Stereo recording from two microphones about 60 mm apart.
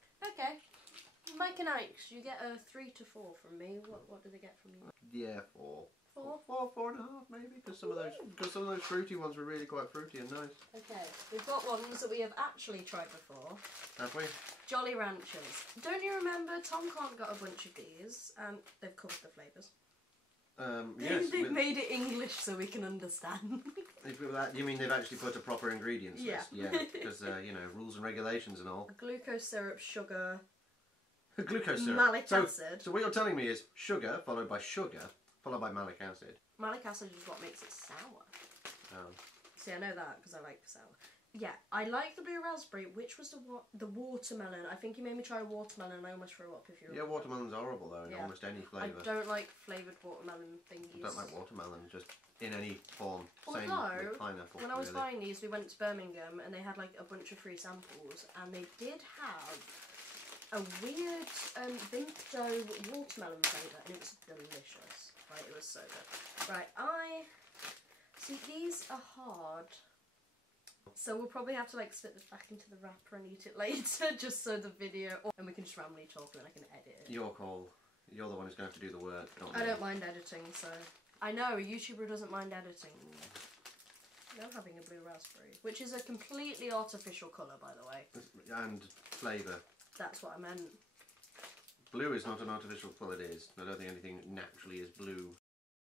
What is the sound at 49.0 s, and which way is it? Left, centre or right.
Speech, centre.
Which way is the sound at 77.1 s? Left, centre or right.
Centre.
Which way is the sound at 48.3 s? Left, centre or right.
Centre.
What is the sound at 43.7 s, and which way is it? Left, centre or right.
Speech, centre.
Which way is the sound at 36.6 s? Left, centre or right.
Centre.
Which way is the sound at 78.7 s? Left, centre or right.
Centre.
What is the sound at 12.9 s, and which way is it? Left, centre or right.
Speech, right.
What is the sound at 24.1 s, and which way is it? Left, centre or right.
Speech, centre.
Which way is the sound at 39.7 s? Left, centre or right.
Centre.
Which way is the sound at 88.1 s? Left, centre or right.
Centre.